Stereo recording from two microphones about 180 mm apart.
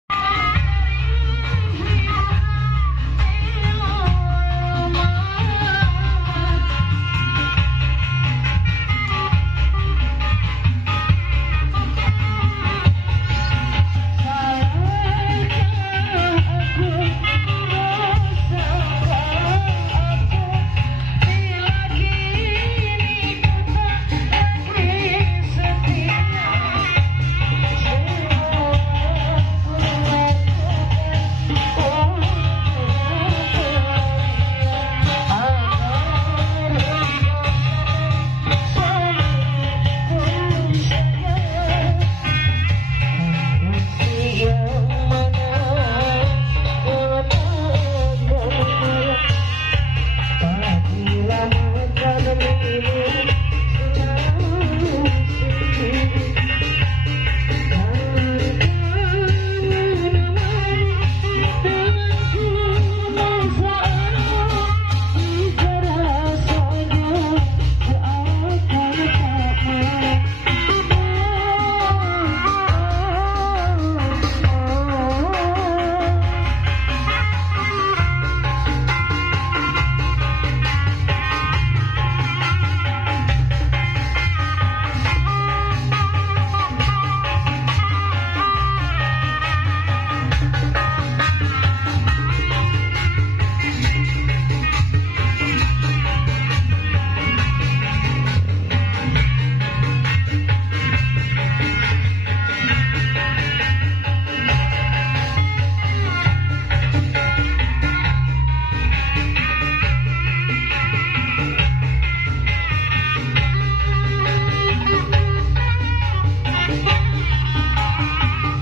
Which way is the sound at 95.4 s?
55° right (ahead or behind).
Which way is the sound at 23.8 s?
55° right (ahead or behind).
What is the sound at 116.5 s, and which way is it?
Music, 45° right (ahead or behind).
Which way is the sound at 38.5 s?
35° right (ahead or behind).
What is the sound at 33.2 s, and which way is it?
Music, 35° right (ahead or behind).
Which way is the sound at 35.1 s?
30° right (ahead or behind).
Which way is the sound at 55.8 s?
45° right (ahead or behind).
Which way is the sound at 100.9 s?
70° right (ahead or behind).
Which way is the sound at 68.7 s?
45° right (ahead or behind).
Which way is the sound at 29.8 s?
40° right (ahead or behind).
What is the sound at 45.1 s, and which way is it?
Music, 30° right (ahead or behind).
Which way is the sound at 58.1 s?
55° right (ahead or behind).